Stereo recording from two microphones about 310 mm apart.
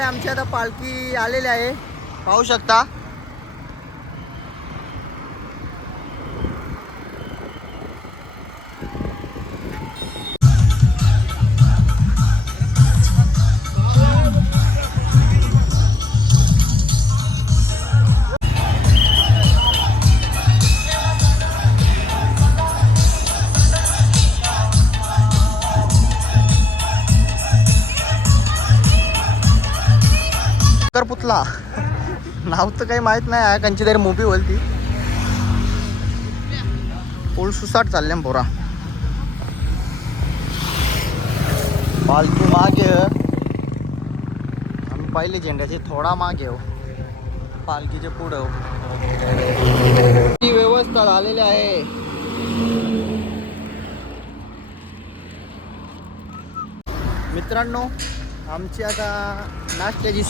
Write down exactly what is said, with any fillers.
आमची आता पालखी आलेली आहे, पाहू शकता. पुतला नाव तर काही माहित नाही, कंची तरी मूवी बोलती. फुल सुसाट चालले पोरा. पालखी मागे आम्ही पहिले झेंड्याचे थोडा मागे हो, पालखीचे पुढं ही व्यवस्था झालेली आहे. मित्रांनो, आमची आता नाश्त्याची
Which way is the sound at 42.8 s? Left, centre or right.
Centre.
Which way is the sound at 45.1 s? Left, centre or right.
Centre.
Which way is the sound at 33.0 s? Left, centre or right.
Centre.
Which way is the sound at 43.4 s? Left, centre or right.
Left.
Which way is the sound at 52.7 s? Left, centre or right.
Centre.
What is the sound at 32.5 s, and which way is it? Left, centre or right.
Speech, centre.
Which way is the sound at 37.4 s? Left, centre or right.
Centre.